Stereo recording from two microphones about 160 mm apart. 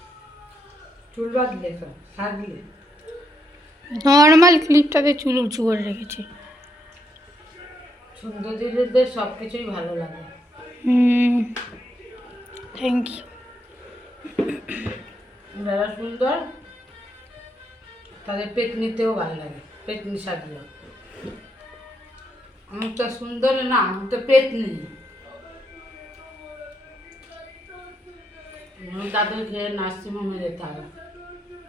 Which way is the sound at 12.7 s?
5° right (ahead or behind).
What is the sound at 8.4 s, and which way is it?
Speech, 5° right (ahead or behind).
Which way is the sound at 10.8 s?
15° right (ahead or behind).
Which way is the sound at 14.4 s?
10° right (ahead or behind).